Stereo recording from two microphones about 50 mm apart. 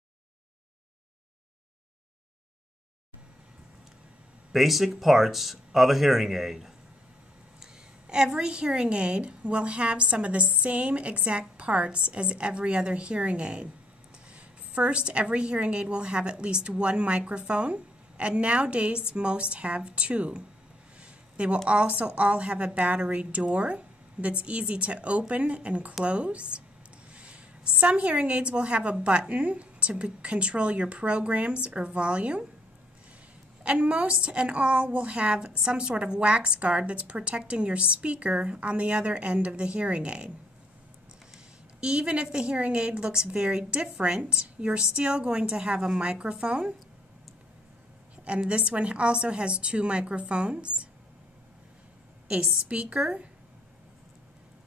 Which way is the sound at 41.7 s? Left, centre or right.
Right.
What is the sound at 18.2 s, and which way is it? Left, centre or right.
A woman's voice, right.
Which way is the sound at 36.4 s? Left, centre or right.
Right.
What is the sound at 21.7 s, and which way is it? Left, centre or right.
A woman's voice, right.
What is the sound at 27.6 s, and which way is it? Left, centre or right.
A woman's voice, right.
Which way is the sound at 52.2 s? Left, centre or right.
Right.